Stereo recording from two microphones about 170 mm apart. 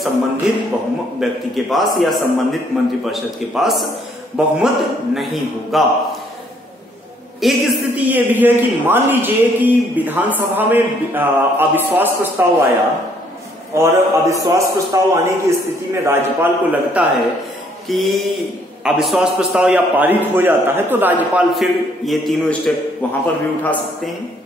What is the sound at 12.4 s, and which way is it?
A man's voice, 15° right (ahead or behind).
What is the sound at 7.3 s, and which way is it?
A man's voice, centre (ahead or behind).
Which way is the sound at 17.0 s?
10° right (ahead or behind).